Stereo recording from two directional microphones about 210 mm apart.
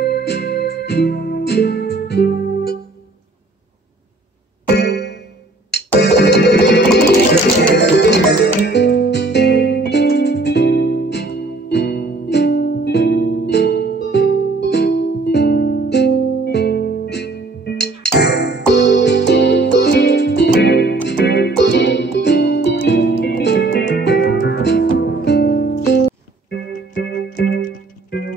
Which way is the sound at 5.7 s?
50° left (ahead or behind).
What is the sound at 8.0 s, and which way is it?
Music, 55° left (ahead or behind).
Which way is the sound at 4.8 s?
50° left (ahead or behind).